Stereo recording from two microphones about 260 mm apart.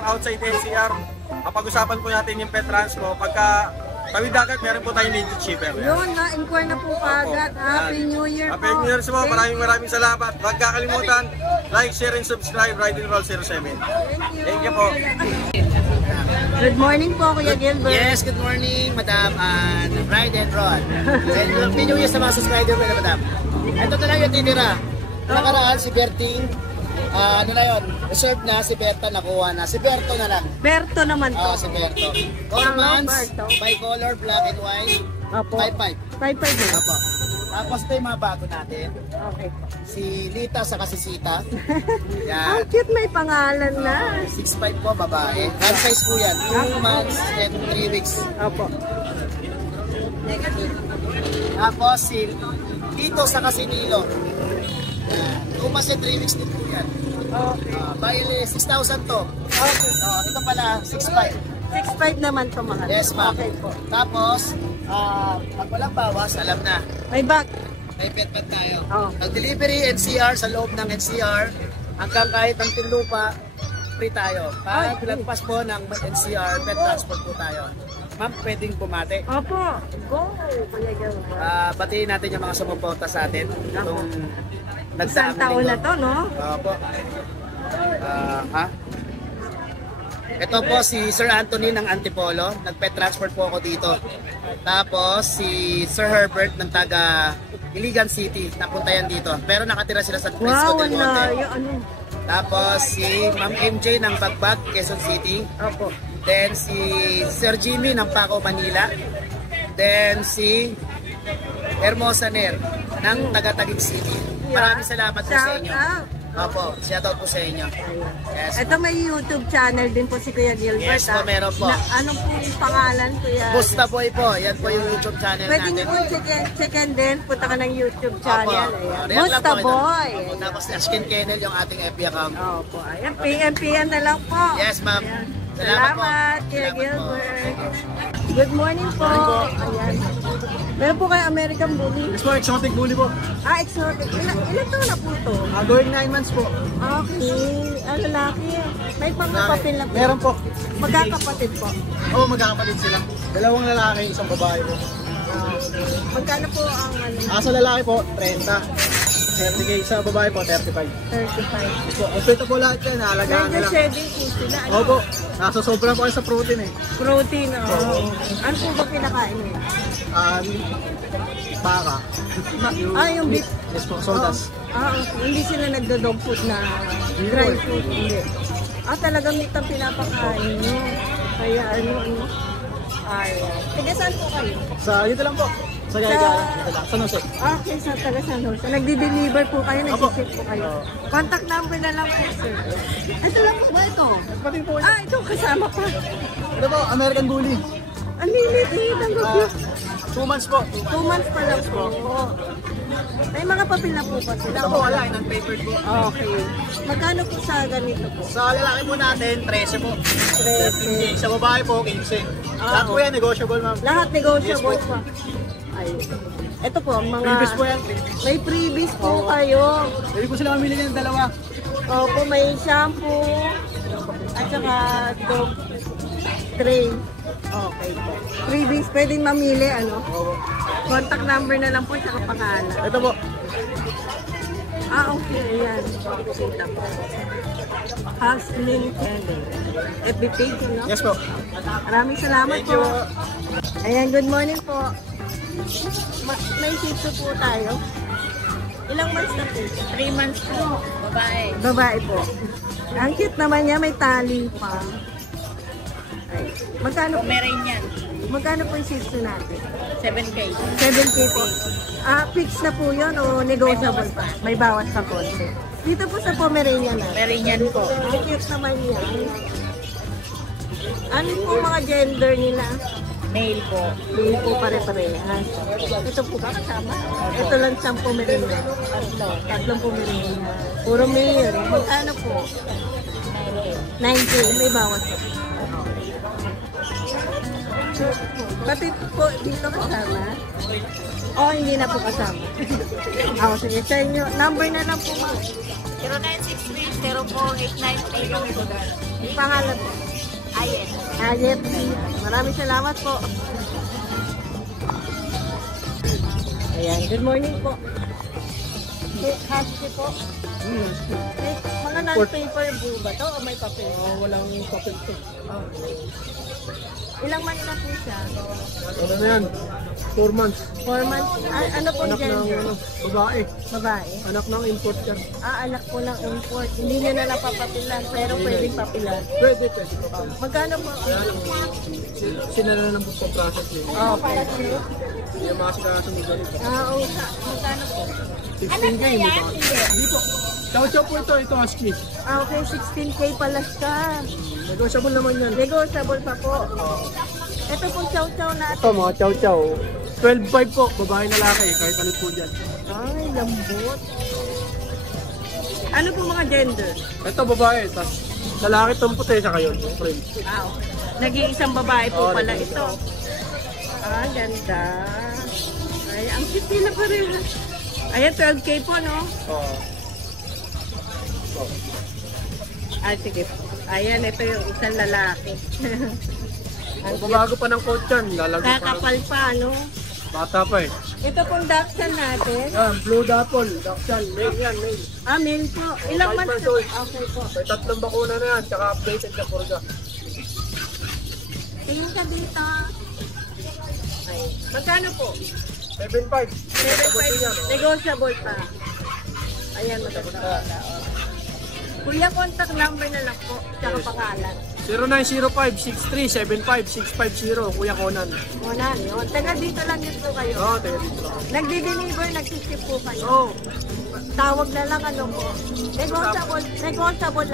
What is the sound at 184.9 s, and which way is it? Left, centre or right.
Speech, centre.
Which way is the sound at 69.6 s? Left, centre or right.
Centre.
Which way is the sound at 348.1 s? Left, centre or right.
Centre.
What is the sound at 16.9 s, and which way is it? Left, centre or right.
Speech, centre.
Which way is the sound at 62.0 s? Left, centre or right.
Centre.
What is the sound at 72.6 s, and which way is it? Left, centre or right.
Speech, centre.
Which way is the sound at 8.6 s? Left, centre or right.
Centre.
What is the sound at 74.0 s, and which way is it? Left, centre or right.
Speech, centre.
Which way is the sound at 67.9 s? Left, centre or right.
Left.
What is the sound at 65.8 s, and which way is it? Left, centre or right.
Speech, centre.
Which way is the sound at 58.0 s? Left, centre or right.
Centre.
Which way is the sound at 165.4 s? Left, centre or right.
Centre.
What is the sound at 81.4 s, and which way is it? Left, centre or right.
Speech, centre.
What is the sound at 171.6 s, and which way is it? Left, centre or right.
Speech, centre.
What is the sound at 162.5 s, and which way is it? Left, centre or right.
Speech, centre.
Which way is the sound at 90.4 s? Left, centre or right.
Centre.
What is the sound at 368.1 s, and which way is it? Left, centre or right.
Speech, centre.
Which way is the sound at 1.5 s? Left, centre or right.
Centre.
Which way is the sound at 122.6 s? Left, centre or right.
Left.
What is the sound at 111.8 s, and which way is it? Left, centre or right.
Speech, centre.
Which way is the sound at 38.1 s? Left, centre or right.
Centre.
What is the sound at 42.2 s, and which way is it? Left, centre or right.
A woman's voice, centre.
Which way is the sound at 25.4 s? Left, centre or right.
Centre.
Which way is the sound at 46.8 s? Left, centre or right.
Centre.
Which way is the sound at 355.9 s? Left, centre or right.
Centre.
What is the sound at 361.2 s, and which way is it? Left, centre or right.
Speech, centre.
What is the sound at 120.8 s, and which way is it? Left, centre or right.
Speech, centre.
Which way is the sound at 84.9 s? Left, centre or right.
Centre.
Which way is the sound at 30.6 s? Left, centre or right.
Centre.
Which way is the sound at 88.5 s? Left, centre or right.
Centre.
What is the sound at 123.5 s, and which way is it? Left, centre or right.
Speech, centre.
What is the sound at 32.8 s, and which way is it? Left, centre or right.
Speech, right.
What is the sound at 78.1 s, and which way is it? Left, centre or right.
Speech, centre.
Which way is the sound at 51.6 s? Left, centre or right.
Centre.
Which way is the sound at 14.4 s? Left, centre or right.
Centre.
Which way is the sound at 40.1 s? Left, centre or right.
Centre.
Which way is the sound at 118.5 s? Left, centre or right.
Centre.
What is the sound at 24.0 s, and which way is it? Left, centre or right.
Speech, centre.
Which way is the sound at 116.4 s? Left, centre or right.
Centre.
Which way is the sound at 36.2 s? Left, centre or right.
Centre.